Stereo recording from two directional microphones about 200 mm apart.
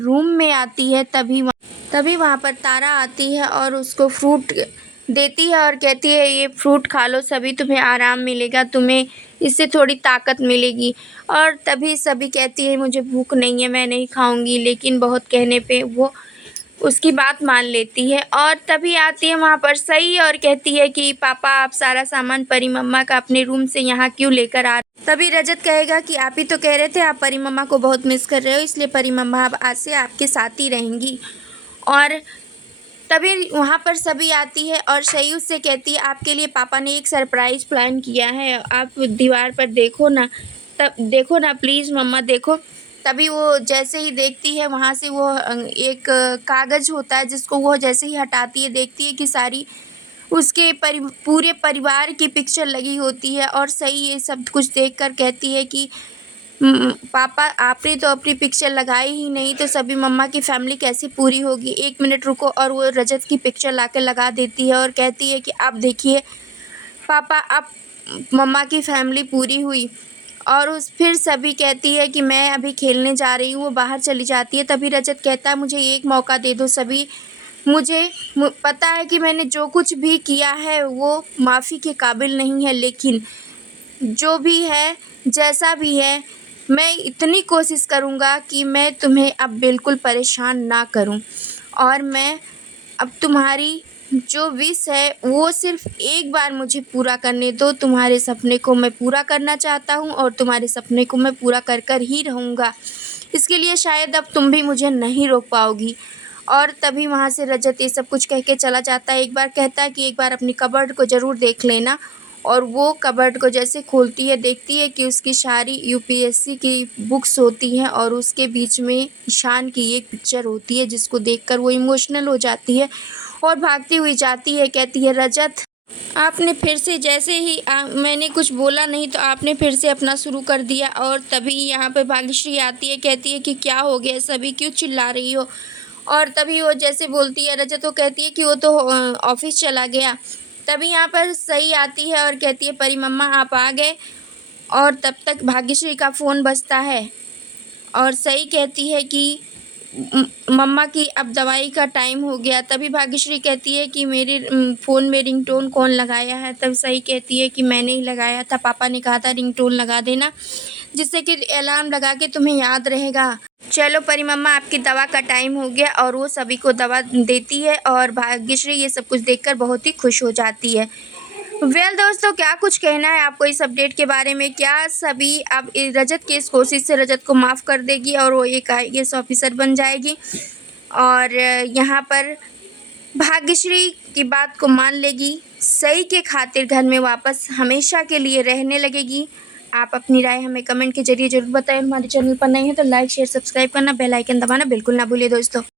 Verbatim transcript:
Room में आती है तभी तभी वहाँ पर तारा आती है और उसको फ्रूट देती है और कहती है ये फ्रूट खा लो, सभी तुम्हें आराम मिलेगा, तुम्हें इससे थोड़ी ताकत मिलेगी। और तभी सभी कहती है मुझे भूख नहीं है, मैं नहीं खाऊंगी, लेकिन बहुत कहने पे वो उसकी बात मान लेती है। और तभी आती है वहाँ पर सही और कहती है कि पापा आप सारा सामान परी मम्मा का अपने रूम से यहाँ क्यों लेकर आ रहे। तभी रजत कहेगा कि आप ही तो कह रहे थे आप परी मम्मा को बहुत मिस कर रहे हो, इसलिए परी मम्मा अब आज से आपके साथ ही रहेंगी। और तभी वहाँ पर सभी आती है और सही उससे कहती है आपके लिए पापा ने एक सरप्राइज़ प्लान किया है, आप दीवार पर देखो ना, तब देखो ना प्लीज़ मम्मा देखो। तभी वो जैसे ही देखती है वहाँ से वो एक कागज़ होता है जिसको वो जैसे ही हटाती है देखती है कि सारी उसके परि पूरे परिवार की पिक्चर लगी होती है। और सही ये सब कुछ देखकर कहती है कि पापा आपने तो अपनी पिक्चर लगाई ही नहीं, तो सभी मम्मा की फैमिली कैसे पूरी होगी। एक मिनट रुको। और वो रजत की पिक्चर लाके लगा देती है और कहती है कि आप देखिए पापा अब मम्मा की फैमिली पूरी हुई। और उस फिर सभी कहती है कि मैं अभी खेलने जा रही हूँ, वो बाहर चली जाती है। तभी रजत कहता है मुझे एक मौका दे दो सभी, मुझे पता है कि मैंने जो कुछ भी किया है वो माफ़ी के काबिल नहीं है, लेकिन जो भी है जैसा भी है मैं इतनी कोशिश करूँगा कि मैं तुम्हें अब बिल्कुल परेशान ना करूँ। और मैं अब तुम्हारी जो विश है वो सिर्फ़ एक बार मुझे पूरा करने दो। तुम्हारे सपने को मैं पूरा करना चाहता हूँ और तुम्हारे सपने को मैं पूरा कर कर ही रहूँगा। इसके लिए शायद अब तुम भी मुझे नहीं रोक पाओगी। और तभी वहाँ से रजत ये सब कुछ कह के चला जाता है। एक बार कहता है कि एक बार अपनी कबर्ड को ज़रूर देख लेना। और वो कबर्ड को जैसे खोलती है देखती है कि उसकी सारी यूपीएससी की बुक्स होती हैं और उसके बीच में ईशान की एक पिक्चर होती है जिसको देखकर वो इमोशनल हो जाती है और भागती हुई जाती है। कहती है रजत आपने फिर से जैसे ही आ, मैंने कुछ बोला नहीं तो आपने फिर से अपना शुरू कर दिया। और तभी यहाँ पे भाग्यश्री आती है, कहती है कि क्या हो गया, सभी क्यों चिल्ला रही हो। और तभी वो जैसे बोलती है रजत वो कहती है कि वो तो ऑफिस चला गया। तभी यहाँ पर सही आती है और कहती है परी मम्मा आप आ गए। और तब तक भाग्यश्री का फ़ोन बजता है और सही कहती है कि मम्मा की अब दवाई का टाइम हो गया। तभी भाग्यश्री कहती है कि मेरे फ़ोन में रिंगटोन कौन लगाया है। तब सही कहती है कि मैंने ही लगाया था, पापा ने कहा था रिंगटोन लगा देना जिससे कि अलार्म लगा के तुम्हें याद रहेगा। चलो परी मम्मा आपकी दवा का टाइम हो गया। और वो सभी को दवा देती है और भाग्यश्री ये सब कुछ देखकर बहुत ही खुश हो जाती है। वेल दोस्तों क्या कुछ कहना है आपको इस अपडेट के बारे में। क्या सभी अब रजत की इस कोशिश से रजत को माफ़ कर देगी और वो एक आई ए एस ऑफिसर बन जाएगी और यहाँ पर भाग्यश्री की बात को मान लेगी, सही के खातिर घर में वापस हमेशा के लिए रहने लगेगी। आप अपनी राय हमें कमेंट के जरिए जरूर बताएं। हमारे चैनल पर नए हैं तो लाइक शेयर सब्सक्राइब करना, बेल आइकन दबाना बिल्कुल ना भूलिए दोस्तों।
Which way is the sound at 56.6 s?
5° right (ahead or behind).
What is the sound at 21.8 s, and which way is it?
A woman's voice, 5° right (ahead or behind).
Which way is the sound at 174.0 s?
15° right (ahead or behind).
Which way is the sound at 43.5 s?
20° right (ahead or behind).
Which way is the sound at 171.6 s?
15° right (ahead or behind).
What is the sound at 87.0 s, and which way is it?
A woman's voice, 20° right (ahead or behind).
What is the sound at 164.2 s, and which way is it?
A woman's voice, centre (ahead or behind).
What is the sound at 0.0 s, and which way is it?
A woman's voice, 10° right (ahead or behind).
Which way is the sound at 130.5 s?
25° right (ahead or behind).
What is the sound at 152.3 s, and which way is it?
A woman's voice, 20° right (ahead or behind).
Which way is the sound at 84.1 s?
15° right (ahead or behind).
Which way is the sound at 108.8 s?
20° right (ahead or behind).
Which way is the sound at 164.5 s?
15° right (ahead or behind).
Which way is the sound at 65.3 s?
20° right (ahead or behind).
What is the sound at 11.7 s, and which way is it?
A woman's voice, 15° right (ahead or behind).